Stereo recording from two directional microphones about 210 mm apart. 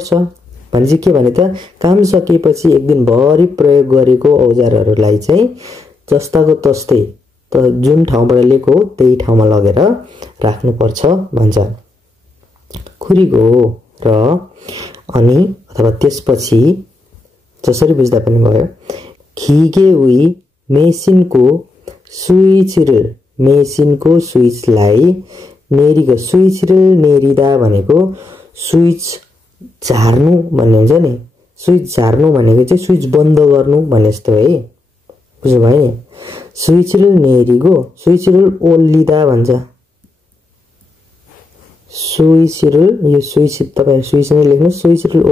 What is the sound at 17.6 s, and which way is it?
Speech, 15° right (ahead or behind).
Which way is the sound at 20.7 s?
20° right (ahead or behind).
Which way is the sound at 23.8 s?
Centre (ahead or behind).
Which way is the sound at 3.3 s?
20° right (ahead or behind).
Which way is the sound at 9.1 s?
20° right (ahead or behind).